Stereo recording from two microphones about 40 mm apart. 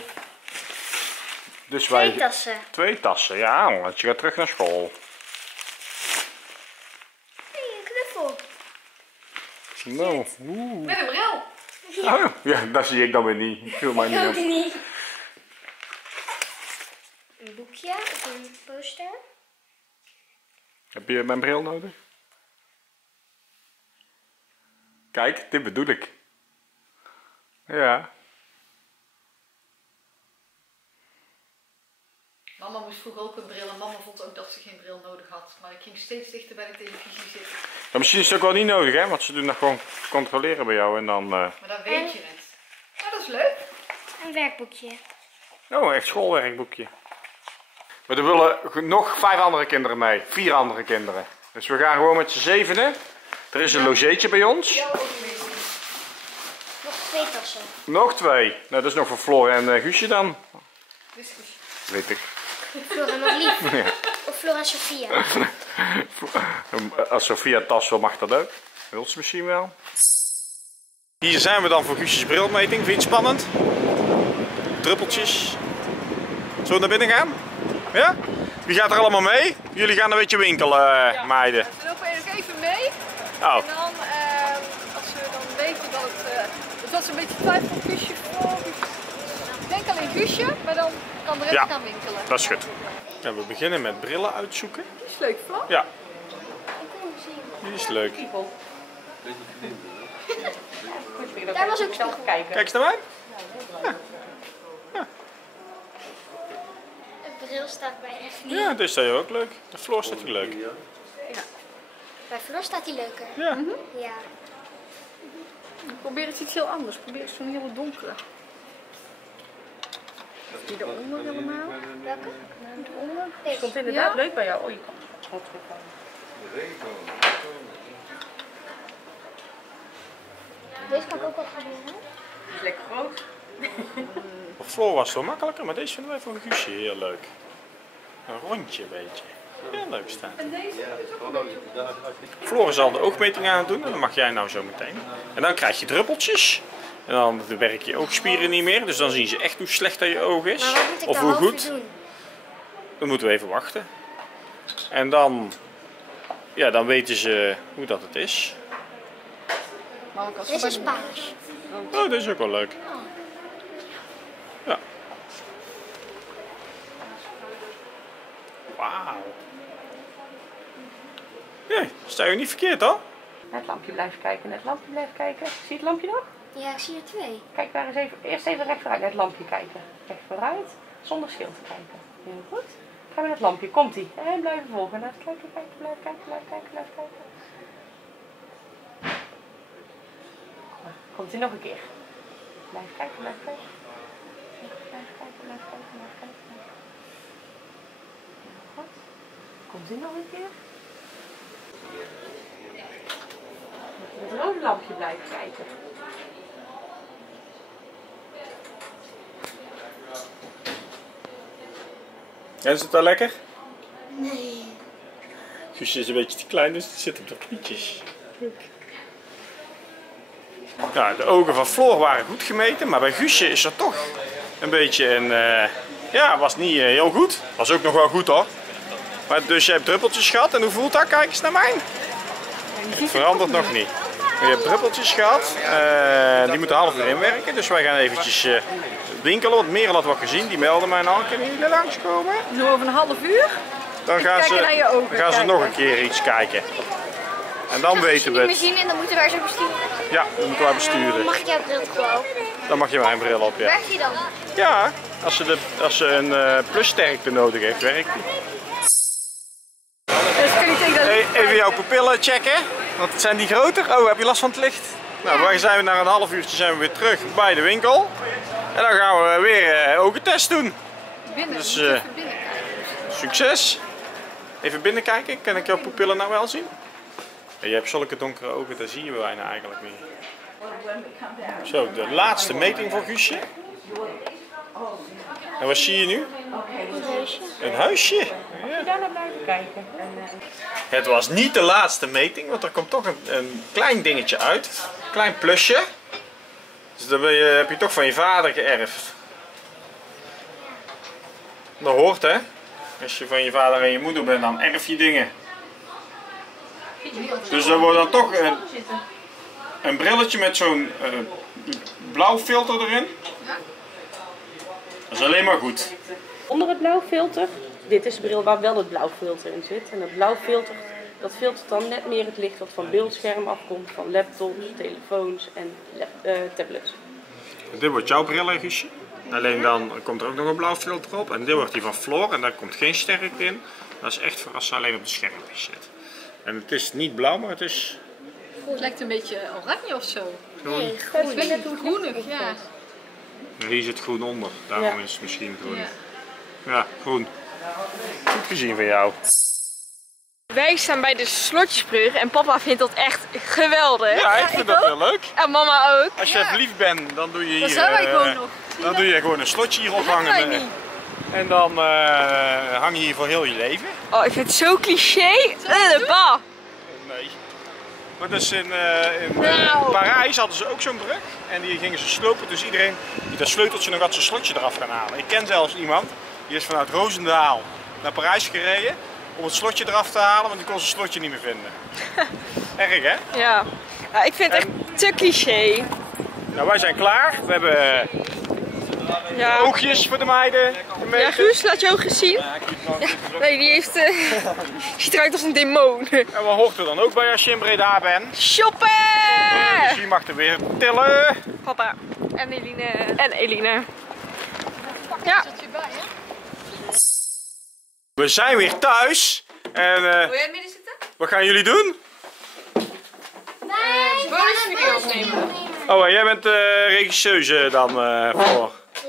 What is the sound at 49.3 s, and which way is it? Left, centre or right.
Speech, left.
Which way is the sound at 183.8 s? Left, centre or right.
Right.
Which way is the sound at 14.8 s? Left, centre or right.
Left.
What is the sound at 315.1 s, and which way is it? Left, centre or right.
A man's voice, centre.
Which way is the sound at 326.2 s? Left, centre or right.
Left.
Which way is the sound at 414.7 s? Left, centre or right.
Right.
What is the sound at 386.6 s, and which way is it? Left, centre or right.
Speech, left.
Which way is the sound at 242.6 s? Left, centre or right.
Left.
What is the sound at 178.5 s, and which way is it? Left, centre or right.
A woman's voice, right.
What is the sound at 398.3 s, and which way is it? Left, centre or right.
Speech, centre.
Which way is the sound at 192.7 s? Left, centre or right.
Centre.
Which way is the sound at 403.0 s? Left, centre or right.
Right.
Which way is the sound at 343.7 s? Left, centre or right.
Centre.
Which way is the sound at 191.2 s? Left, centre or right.
Right.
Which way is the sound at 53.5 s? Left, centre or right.
Left.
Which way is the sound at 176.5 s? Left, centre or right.
Centre.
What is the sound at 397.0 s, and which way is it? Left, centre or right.
Speech, left.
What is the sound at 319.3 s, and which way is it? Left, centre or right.
Speech, left.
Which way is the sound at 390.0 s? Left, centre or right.
Left.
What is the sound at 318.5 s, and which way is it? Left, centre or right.
Speech, left.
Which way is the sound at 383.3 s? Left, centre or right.
Left.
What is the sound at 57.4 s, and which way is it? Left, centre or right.
Speech, centre.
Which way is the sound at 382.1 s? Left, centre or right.
Centre.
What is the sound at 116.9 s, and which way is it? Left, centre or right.
Speech, left.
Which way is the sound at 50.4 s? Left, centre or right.
Centre.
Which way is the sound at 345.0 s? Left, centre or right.
Centre.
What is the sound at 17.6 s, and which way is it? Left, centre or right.
Shuffling cards, centre.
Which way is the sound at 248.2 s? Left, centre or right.
Left.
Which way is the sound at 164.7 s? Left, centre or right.
Centre.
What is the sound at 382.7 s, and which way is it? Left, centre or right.
Speech, centre.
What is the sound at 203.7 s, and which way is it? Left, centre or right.
A woman's voice, centre.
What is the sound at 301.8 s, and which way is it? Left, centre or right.
Speech, centre.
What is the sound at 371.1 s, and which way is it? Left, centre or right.
Speech, centre.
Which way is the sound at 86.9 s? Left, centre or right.
Right.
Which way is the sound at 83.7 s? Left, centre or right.
Right.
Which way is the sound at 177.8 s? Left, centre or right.
Right.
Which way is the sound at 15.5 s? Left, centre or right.
Centre.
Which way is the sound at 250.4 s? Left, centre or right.
Centre.